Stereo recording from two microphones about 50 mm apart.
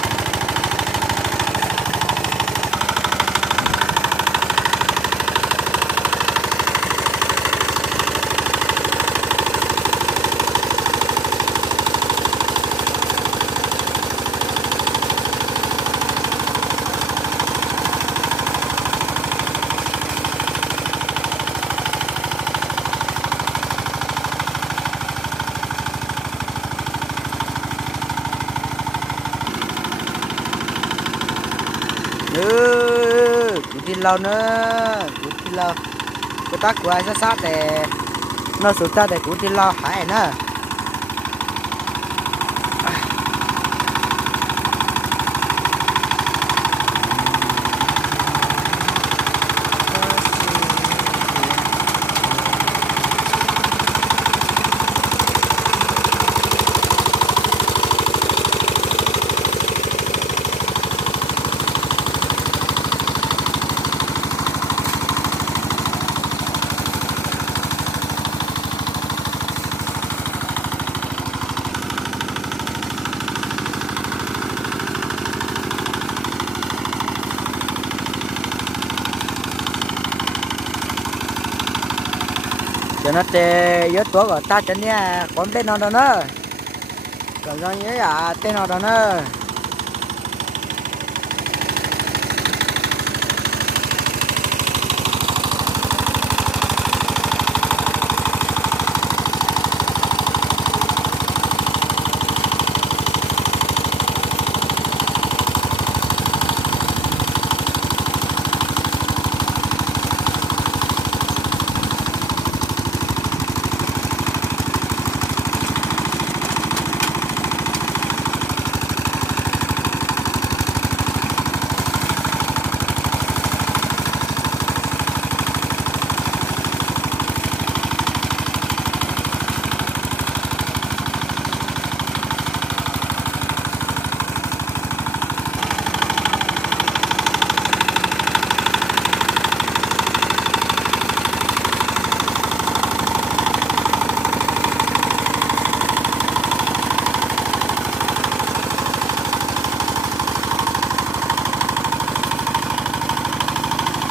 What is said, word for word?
Lâu nữa cút đi lâu cô ta của ai sát sát để nó sụt ra để cút đi lâu hại nữa cho nó tê yếu tố của ta cho nha con tên nào đó nữa còn do nhớ à tên nào đó nữa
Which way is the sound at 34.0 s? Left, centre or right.
Centre.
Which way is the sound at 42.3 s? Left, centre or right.
Left.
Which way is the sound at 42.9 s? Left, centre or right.
Left.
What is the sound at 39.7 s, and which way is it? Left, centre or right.
Speech, centre.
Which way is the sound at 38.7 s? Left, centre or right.
Left.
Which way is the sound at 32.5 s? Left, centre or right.
Centre.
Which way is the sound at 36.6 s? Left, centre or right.
Centre.